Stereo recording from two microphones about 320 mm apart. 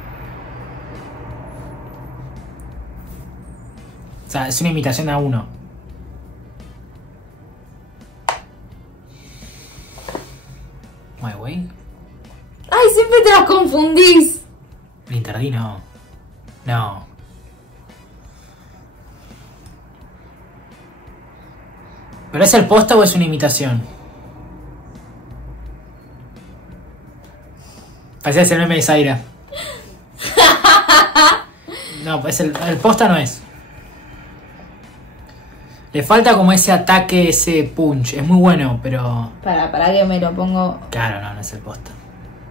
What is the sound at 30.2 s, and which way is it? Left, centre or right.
Laughter, centre.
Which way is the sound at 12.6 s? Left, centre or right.
Centre.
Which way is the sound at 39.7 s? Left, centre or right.
Centre.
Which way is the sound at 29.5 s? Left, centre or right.
Centre.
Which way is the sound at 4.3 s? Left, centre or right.
Centre.